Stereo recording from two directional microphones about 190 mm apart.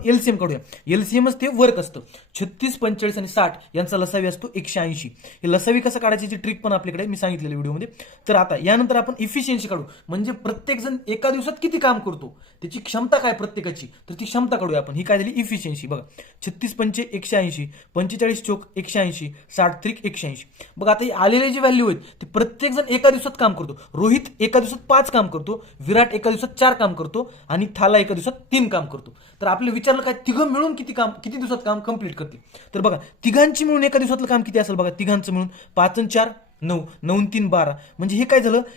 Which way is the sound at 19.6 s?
40° left (ahead or behind).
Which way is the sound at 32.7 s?
45° left (ahead or behind).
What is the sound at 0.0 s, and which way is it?
Speech, 45° left (ahead or behind).